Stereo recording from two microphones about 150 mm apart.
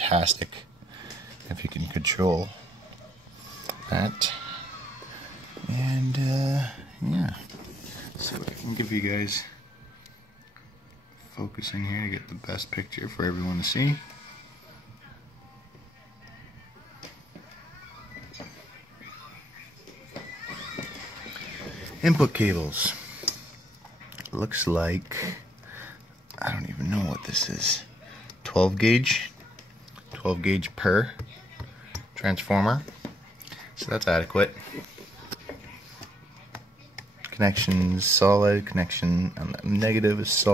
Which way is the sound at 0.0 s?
40° right (ahead or behind).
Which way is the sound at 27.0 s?
Centre (ahead or behind).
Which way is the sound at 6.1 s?
30° right (ahead or behind).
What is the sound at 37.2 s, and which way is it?
Speech, 20° right (ahead or behind).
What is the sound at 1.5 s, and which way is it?
Speech, 25° right (ahead or behind).